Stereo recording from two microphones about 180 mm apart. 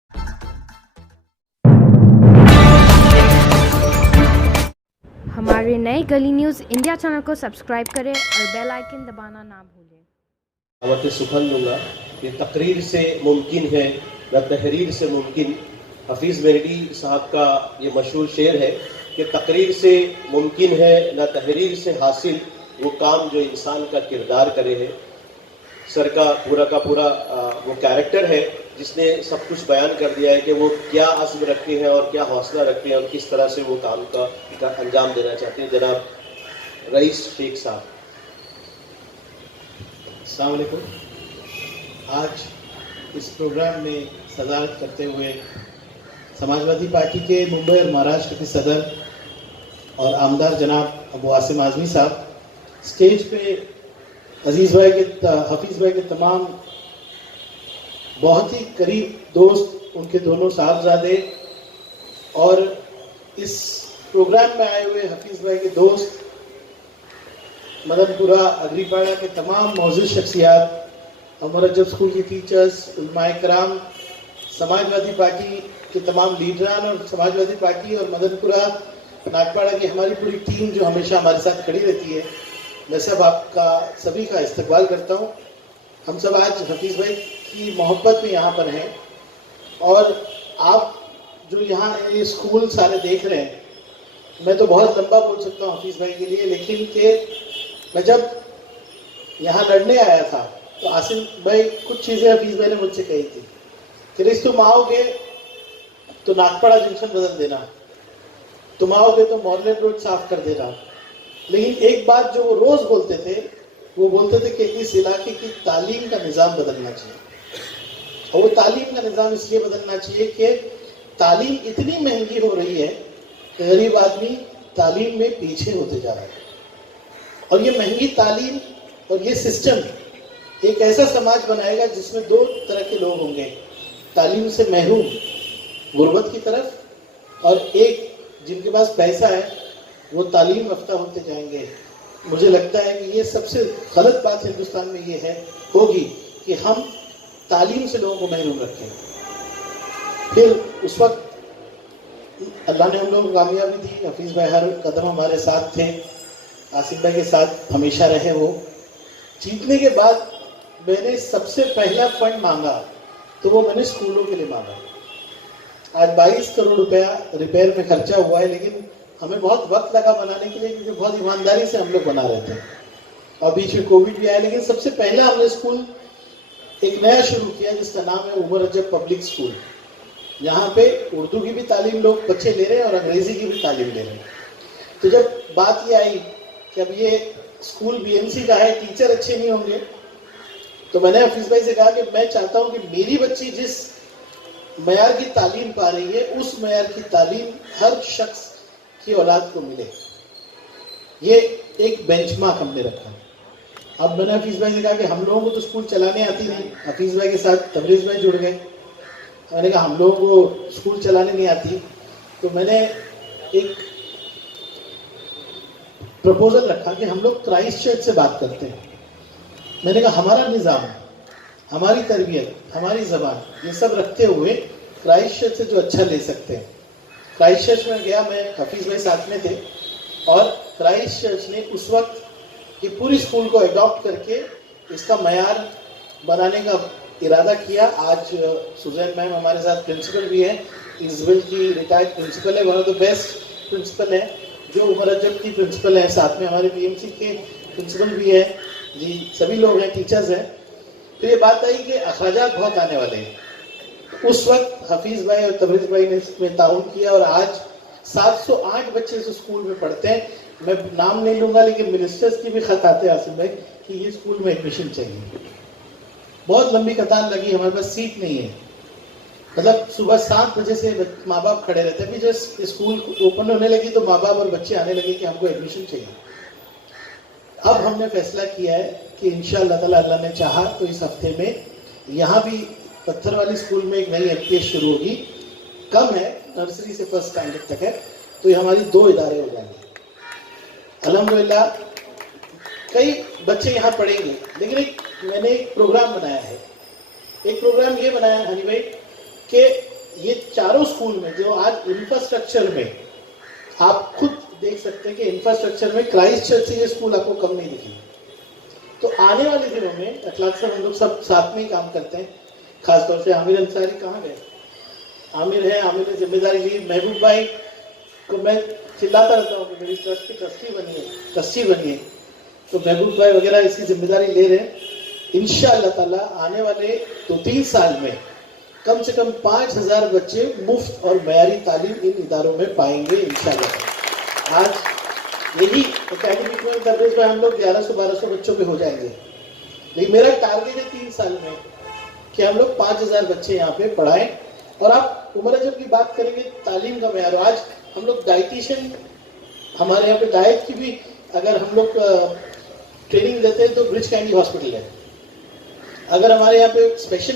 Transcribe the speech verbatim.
हमारे नए गली न्यूज़ इंडिया चैनल को सब्सक्राइब करें और बेल आइकन दबाना ना भूलें। दावत सुखन दूंगा कि तकरीर से मुमकिन है न तहरीर से मुमकिन। हफीज़ मेहदी साहब का ये मशहूर शेर है कि तकरीर से मुमकिन है न तहरीर से हासिल वो काम जो इंसान का किरदार करे है। सर का पूरा का पूरा आ, वो कैरेक्टर है जिसने सब कुछ बयान कर दिया है कि वो क्या अज़्म रखते हैं और क्या हौसला रखते हैं और किस तरह से वो काम का, का अंजाम देना चाहते हैं। जनाब रईस शेख साहब। अस्सलाम वालेकुम। आज इस प्रोग्राम में सदारत करते हुए समाजवादी पार्टी के मुंबई और महाराष्ट्र के सदर और आमदार जनाब अबू आसिम आज़मी साहब, स्टेज पे अजीज़ भाई के हफीज़ भाई के तमाम बहुत ही करीब दोस्त, उनके दोनों साहबजादे और इस प्रोग्राम में आए हुए हफीज़ भाई के दोस्त मदनपुरा अग्रीपाड़ा के तमाम मौजूद शख्सियात, अमरजब स्कूल के टीचर्स, उलमाए कराम, समाजवादी पार्टी के तमाम लीडरान और समाजवादी पार्टी और मदनपुरा नागपाड़ा की हमारी पूरी टीम जो हमेशा हमारे साथ खड़ी रहती है, मैं सब आपका सभी का इस्तकबाल करता हूँ। हम सब आज हफीज़ भाई की मोहब्बत में यहाँ पर हैं और आप जो यहाँ ये स्कूल सारे देख रहे हैं, मैं तो बहुत लंबा बोल सकता हूँ हफीज़ भाई के लिए, लेकिन कि मैं जब यहाँ लड़ने आया था तो आसिम भाई कुछ चीज़ें हफीज़ भाई ने मुझसे कही थी कि रिस तुम आओगे तो नागपाड़ा जंक्शन बदल देना, तुम आओगे तो मॉर्लेट रोड साफ कर देना। लेकिन एक बात जो वो रोज़ बोलते थे, वो बोलते थे कि इस इलाके की तालीम का निज़ाम बदलना चाहिए। और वो तालीम का निज़ाम इसलिए बदलना चाहिए कि तालीम इतनी महंगी हो रही है कि गरीब आदमी तालीम में पीछे होते जा रहा है। और ये महंगी तालीम और ये सिस्टम एक ऐसा समाज बनाएगा जिसमें दो तरह के लोग होंगे, तालीम से महरूम गुर्बत की तरफ, और एक जिनके पास पैसा है वो तालीम रफ्ता होते जाएंगे। मुझे लगता है कि ये सबसे गलत बात हिंदुस्तान में ये है होगी कि हम तालीम से लोगों को महरूम रखें। फिर उस वक्त अल्लाह ने हम लोगों को कामयाबी दी, हफीज़ भाई हर कदम हमारे साथ थे, आसिम भाई के साथ हमेशा रहे। वो जीतने के बाद मैंने सबसे पहला फंड मांगा तो वो मैंने स्कूलों के लिए मांगा। आज बाईस करोड़ रुपया रिपेयर में खर्चा हुआ है, लेकिन हमें बहुत वक्त लगा बनाने के लिए क्योंकि बहुत ईमानदारी से हम लोग बना रहे थे और बीच में कोविड भी आया। लेकिन सबसे पहला हमने स्कूल एक नया शुरू किया जिसका नाम है उमर अजब पब्लिक स्कूल। यहाँ पे उर्दू की भी तालीम लोग बच्चे ले रहे हैं और अंग्रेजी की भी तालीम ले रहे हैं। तो जब बात ये आई कि अब ये स्कूल बीएमसी का है, टीचर अच्छे नहीं होंगे, तो मैंने हफीज भाई से कहा कि मैं चाहता हूँ कि मेरी बच्ची जिस मयार की तालीम पा रही है उस मयार की तालीम हर शख्स की औलाद को मिले। ये एक बेंचमार्क हमने रखा। अब मैंने हफीज भाई से कहा कि हम लोगों को तो स्कूल चलाने आती नहीं। हफीज भाई के साथ तबरेज़ भाई जुड़ गए। मैंने कहा हम लोगों को स्कूल चलाने नहीं आती, तो मैंने एक प्रपोजल रखा कि हम लोग क्राइस्ट चर्च से बात करते हैं। मैंने कहा हमारा निज़ाम, हमारी तरबियत, हमारी ज़बान, ये सब रखते हुए क्राइस्ट चर्च से जो अच्छा ले सकते हैं। क्राइस्ट चर्च में गया, मैं हफीज भाई साथ में थे, और क्राइस्ट चर्च ने उस वक्त कि पूरी स्कूल को एडॉप्ट करके इसका मयार बनाने का इरादा किया। आज सुजैन मैम हमारे साथ प्रिंसिपल भी है, इजबल की रिटायर्ड प्रिंसिपल है, one of the best principal है। जो उमर अजब की प्रिंसिपल है, साथ में हमारे पीएमसी के प्रिंसिपल भी है जी, सभी लोग हैं, टीचर्स हैं। तो ये बात आई कि अखराजात बहुत आने वाले हैं। उस वक्त हफीज भाई और तबरेज़ भाई ने इसमें ताउन किया और आज सात सौ आठ बच्चे इस स्कूल में पढ़ते हैं। मैं नाम नहीं लूँगा, लेकिन मिनिस्टर्स की भी खत आते हैं आसिम भाई कि ये स्कूल में एडमिशन चाहिए। बहुत लंबी कतार लगी, हमारे पास सीट नहीं है। मतलब सुबह सात बजे से माँ बाप खड़े रहते हैं। अभी जब स्कूल ओपन होने लगी तो माँ बाप और बच्चे आने लगे कि हमको एडमिशन चाहिए। अब हमने फैसला किया है कि इंशाअल्लाह ताला अल्लाह ने चाहा तो इस हफ्ते में यहाँ भी पत्थर वाली स्कूल में एक नई एमपीएस शुरू होगी। कम है, नर्सरी से फर्स्ट स्टैंडर्ड तक है, तो ये हमारी दो इदारे हो जाएंगे। अल्हम्दुलिल्लाह कई बच्चे यहाँ पढ़ेंगे, लेकिन एक मैंने एक प्रोग्राम बनाया है। एक प्रोग्राम ये बनाया हनी भाई कि ये चारों स्कूल में जो आज इंफ्रास्ट्रक्चर में आप खुद देख सकते हैं कि इंफ्रास्ट्रक्चर में क्राइस्ट चर्च से ये स्कूल आपको कम नहीं दिखेगा। तो आने वाले दिनों में अखलाक सर हम लोग सब साथ में ही काम करते हैं। खासतौर से आमिर अंसारी कहाँ गए? आमिर है, आमिर ने जिम्मेदारी ली। महबूब भाई को मैं चिल्लाता रहता हूँ कि मेरी ट्रस्ट की ट्रस्टी बनिए, ट्रस्टी बनिए, तो महबूब भाई वगैरह इसकी जिम्मेदारी ले रहे हैं। इंशाअल्लाह ताला आने वाले दो तीन साल में कम से कम पाँच हजार बच्चे मुफ्त और मयारी तालीम इन इदारों में पाएंगे इंशाअल्लाह। आज यही एकेडमिक में तबरेज़ में हम लोग ग्यारह सौ बारह सौ बच्चों पे हो जाएंगे, लेकिन मेरा टारगेट है तीन साल में कि हम लोग पाँच हजार बच्चे यहाँ पे पढ़ाएं। और आप उमर अजब की बात करेंगे तालीम का मयार, आज हम लोग डाइटिशियन, हमारे यहाँ पे डाइट की भी अगर हम लोग ट्रेनिंग देते हैं तो ब्रिज कैंडी हॉस्पिटल है। अगर हमारे यहाँ पे स्पेशल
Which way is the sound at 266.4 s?
55° right (ahead or behind).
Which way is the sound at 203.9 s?
55° right (ahead or behind).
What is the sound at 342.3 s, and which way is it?
Speech, 55° right (ahead or behind).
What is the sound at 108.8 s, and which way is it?
A man's voice, 55° right (ahead or behind).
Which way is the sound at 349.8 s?
55° right (ahead or behind).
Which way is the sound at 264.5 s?
55° right (ahead or behind).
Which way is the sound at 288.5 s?
55° right (ahead or behind).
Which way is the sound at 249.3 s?
55° right (ahead or behind).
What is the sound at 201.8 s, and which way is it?
A man's voice, 55° right (ahead or behind).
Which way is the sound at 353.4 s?
55° right (ahead or behind).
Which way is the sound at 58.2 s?
55° right (ahead or behind).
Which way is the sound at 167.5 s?
55° right (ahead or behind).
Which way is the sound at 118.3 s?
55° right (ahead or behind).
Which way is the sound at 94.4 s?
55° right (ahead or behind).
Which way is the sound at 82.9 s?
55° right (ahead or behind).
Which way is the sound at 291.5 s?
60° left (ahead or behind).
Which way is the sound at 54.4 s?
55° right (ahead or behind).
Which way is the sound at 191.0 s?
55° right (ahead or behind).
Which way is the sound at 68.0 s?
55° right (ahead or behind).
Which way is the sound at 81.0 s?
60° right (ahead or behind).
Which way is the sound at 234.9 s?
55° right (ahead or behind).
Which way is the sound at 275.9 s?
60° right (ahead or behind).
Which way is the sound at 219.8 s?
55° right (ahead or behind).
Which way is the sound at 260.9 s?
55° right (ahead or behind).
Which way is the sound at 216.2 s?
55° right (ahead or behind).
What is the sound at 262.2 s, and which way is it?
A man's voice, 55° right (ahead or behind).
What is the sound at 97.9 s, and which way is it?
A man's voice, 55° right (ahead or behind).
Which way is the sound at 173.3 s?
55° right (ahead or behind).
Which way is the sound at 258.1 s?
55° right (ahead or behind).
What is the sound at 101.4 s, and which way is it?
A man's voice, 55° right (ahead or behind).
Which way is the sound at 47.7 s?
55° right (ahead or behind).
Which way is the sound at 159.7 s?
55° right (ahead or behind).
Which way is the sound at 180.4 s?
55° right (ahead or behind).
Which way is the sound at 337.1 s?
55° right (ahead or behind).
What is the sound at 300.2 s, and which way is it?
Speech, 55° right (ahead or behind).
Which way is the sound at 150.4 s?
55° right (ahead or behind).